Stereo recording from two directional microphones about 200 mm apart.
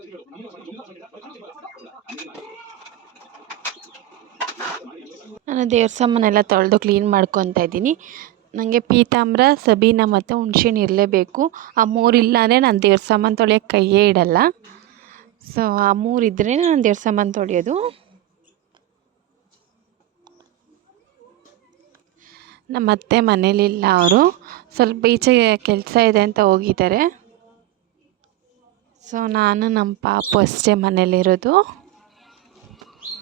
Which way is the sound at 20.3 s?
20° right (ahead or behind).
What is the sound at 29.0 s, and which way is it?
A woman's voice, 40° right (ahead or behind).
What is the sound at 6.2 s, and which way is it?
A woman's voice, 45° right (ahead or behind).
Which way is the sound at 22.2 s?
50° right (ahead or behind).